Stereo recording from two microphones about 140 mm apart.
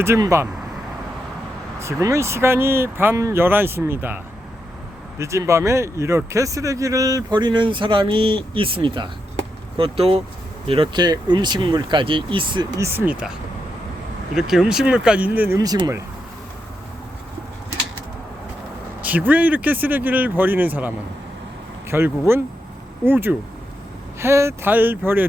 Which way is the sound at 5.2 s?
20° right (ahead or behind).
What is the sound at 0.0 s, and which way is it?
A man's voice, 20° right (ahead or behind).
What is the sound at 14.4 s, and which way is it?
Speech, 5° right (ahead or behind).